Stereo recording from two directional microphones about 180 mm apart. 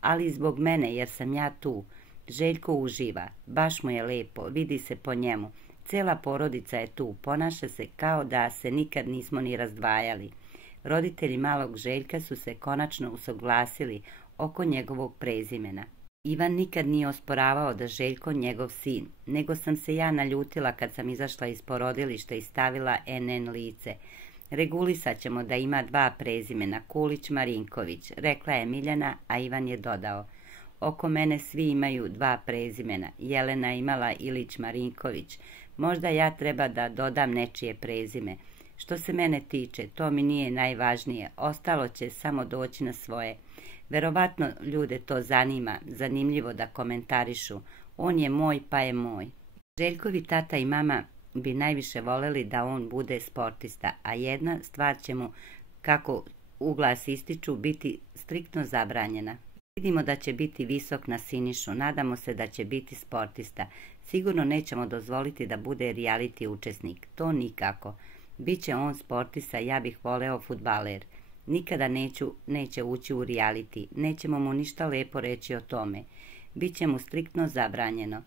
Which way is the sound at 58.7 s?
10° right (ahead or behind).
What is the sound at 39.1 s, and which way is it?
Speech, 10° right (ahead or behind).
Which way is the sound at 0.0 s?
10° right (ahead or behind).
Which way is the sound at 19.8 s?
10° right (ahead or behind).